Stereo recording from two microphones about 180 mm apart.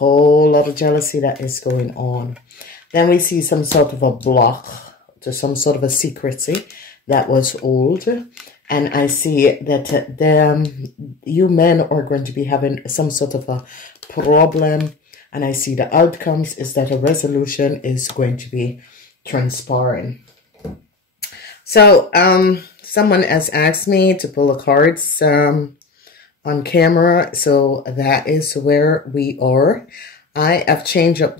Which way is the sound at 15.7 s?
50° left (ahead or behind).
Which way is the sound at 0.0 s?
55° left (ahead or behind).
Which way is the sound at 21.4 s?
60° left (ahead or behind).